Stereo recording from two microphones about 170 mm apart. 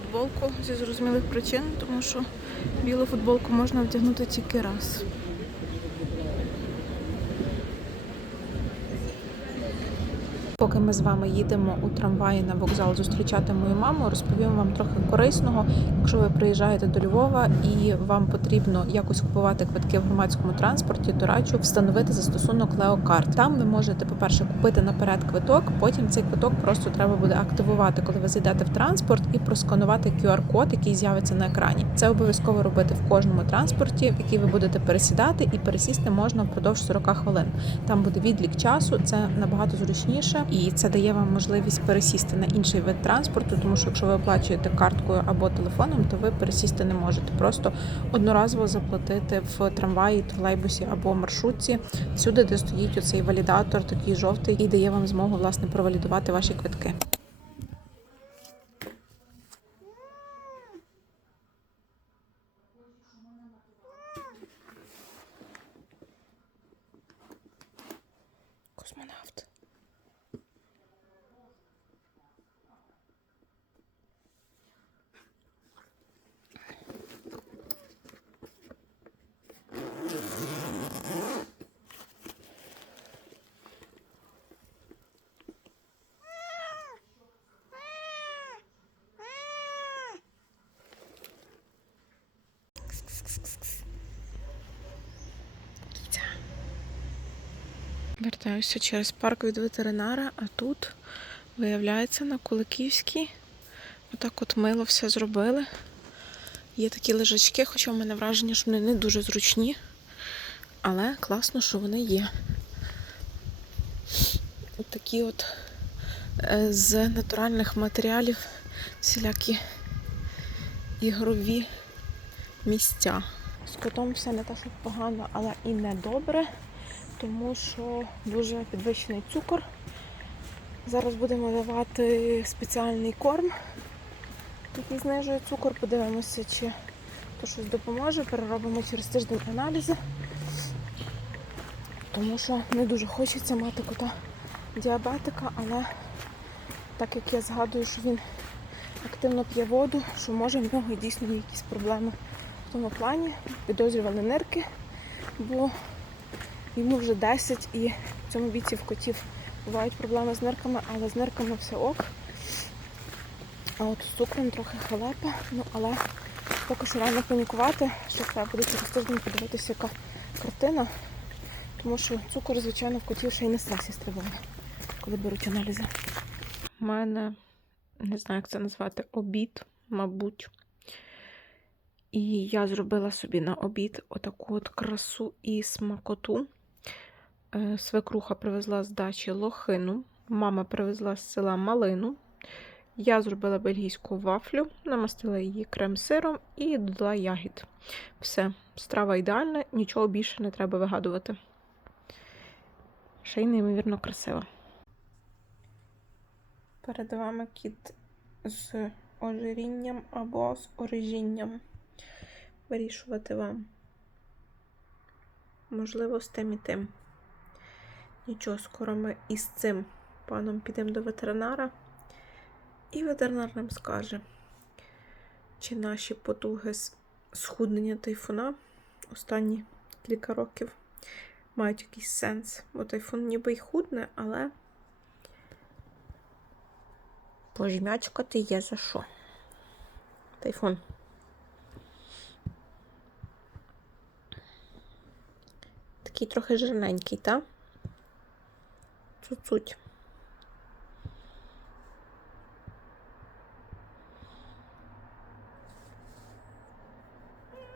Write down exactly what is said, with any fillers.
Футболку зі зрозумілих причин, тому що білу футболку можна вдягнути тільки раз. Поки ми з вами їдемо у трамваї на вокзал зустрічати мою маму, розповім вам трохи корисного. Якщо ви приїжджаєте до Львова і вам потрібно якось купувати квитки в громадському транспорті, то раджу встановити застосунок Леокарт. Там ви можете, по-перше, купити наперед квиток, потім цей квиток просто треба буде активувати, коли ви зайдете в транспорт, і просканувати кю ар-код, який з'явиться на екрані. Це обов'язково робити в кожному транспорті, в який ви будете пересідати, і пересісти можна впродовж сорок хвилин. Там буде відлік часу, це набагато зручніше. І це дає вам можливість пересісти на інший вид транспорту, тому що якщо ви оплачуєте карткою або телефоном, то ви пересісти не можете. Просто одноразово заплатити в трамваї, тролейбусі або маршрутці, всюди, де стоїть оцей валідатор, такий жовтий, і дає вам змогу, власне, провалідувати ваші квитки. Космонавт. Вертаюся через парк від ветеринара, а тут, виявляється, на Куликівській отак от мило все зробили. Є такі лежачки, хоча в мене враження, що вони не дуже зручні, але класно, що вони є. От такі от з натуральних матеріалів всілякі ігрові місця. З котом все не так, що погано, але і не добре. Тому що дуже підвищений цукор. Зараз будемо давати спеціальний корм, який знижує цукор. Подивимося, чи то щось допоможе. Переробимо через тиждень аналізи. Тому що не дуже хочеться мати кота діабетика, але так як я згадую, що він активно п'є воду, що може в нього дійсно є якісь проблеми в тому плані. Підозрювали нирки, бо йому вже десять, і в цьому віці в котів бувають проблеми з нирками, але з нирками все ок. А от з цукром трохи халепа, ну але поки що рано панікувати, що треба буде через тиждень подивитися, яка картина, тому що цукор, звичайно, в котів ще й на стресі стрибає, коли беруть аналізи. У мене, не знаю, як це назвати, обід, мабуть. І я зробила собі на обід отаку от красу і смакоту. Свекруха привезла з дачі лохину, мама привезла з села малину. Я зробила бельгійську вафлю, намастила її крем-сиром і додала ягід. Все, страва ідеальна, нічого більше не треба вигадувати. Ще й неймовірно красива. Перед вами кіт з ожирінням або з орежінням. Вирішувати вам. Можливо, з тим і тим. Нічого, скоро ми із цим паном підемо до ветеринара. І ветеринар нам скаже, чи наші потуги з схуднення тайфуна останні кілька років мають якийсь сенс. Бо тайфун ніби й худне, але пожмячкати є за що. Тайфун. Такий трохи жирненький, та? Цуцуть.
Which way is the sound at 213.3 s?
10° right (ahead or behind).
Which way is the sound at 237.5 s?
10° right (ahead or behind).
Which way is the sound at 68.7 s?
50° right (ahead or behind).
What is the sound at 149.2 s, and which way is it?
Speech, 20° left (ahead or behind).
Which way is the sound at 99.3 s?
20° left (ahead or behind).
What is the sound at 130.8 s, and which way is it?
Speech, 15° left (ahead or behind).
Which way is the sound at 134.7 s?
5° left (ahead or behind).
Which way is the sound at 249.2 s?
20° right (ahead or behind).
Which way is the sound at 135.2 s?
15° left (ahead or behind).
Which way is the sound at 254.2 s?
15° right (ahead or behind).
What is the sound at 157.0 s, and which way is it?
Speech, 20° left (ahead or behind).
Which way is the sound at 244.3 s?
15° right (ahead or behind).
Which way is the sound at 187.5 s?
5° left (ahead or behind).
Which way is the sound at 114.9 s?
40° left (ahead or behind).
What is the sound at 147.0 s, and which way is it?
Speech, 20° left (ahead or behind).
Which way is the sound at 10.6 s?
35° right (ahead or behind).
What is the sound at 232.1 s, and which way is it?
Speech, 10° right (ahead or behind).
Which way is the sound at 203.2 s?
10° left (ahead or behind).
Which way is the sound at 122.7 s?
30° left (ahead or behind).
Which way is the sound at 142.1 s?
20° left (ahead or behind).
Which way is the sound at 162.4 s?
20° left (ahead or behind).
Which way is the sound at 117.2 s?
20° left (ahead or behind).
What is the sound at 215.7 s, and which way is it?
Speech, 15° right (ahead or behind).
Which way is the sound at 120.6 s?
25° left (ahead or behind).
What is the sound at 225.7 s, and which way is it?
Speech, 15° right (ahead or behind).